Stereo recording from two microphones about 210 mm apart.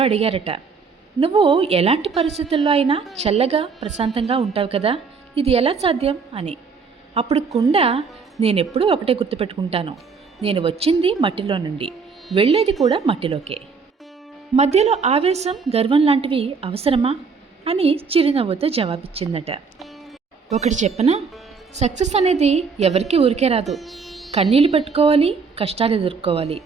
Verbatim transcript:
అడిగారట. నువ్వు ఎలాంటి పరిస్థితుల్లో అయినా చల్లగా ప్రశాంతంగా ఉంటావు కదా, ఇది ఎలా సాధ్యం అని. అప్పుడు కుండ, నేనెప్పుడూ ఒకటే గుర్తుపెట్టుకుంటాను, నేను వచ్చింది మట్టిలో నుండి, వెళ్ళేది కూడా మట్టిలోకే. మధ్యలో ఆవేశం గర్వం లాంటివి అవసరమా అని చిరునవ్వుతో జవాబిచ్చిందట. ఒకటి చెప్పనా, సక్సెస్ అనేది ఎవరికి ఊరికే రాదు. కన్నీళ్ళు పెట్టుకోవాలి, కష్టాలు ఎదుర్కోవాలి.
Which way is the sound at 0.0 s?
30° right (ahead or behind).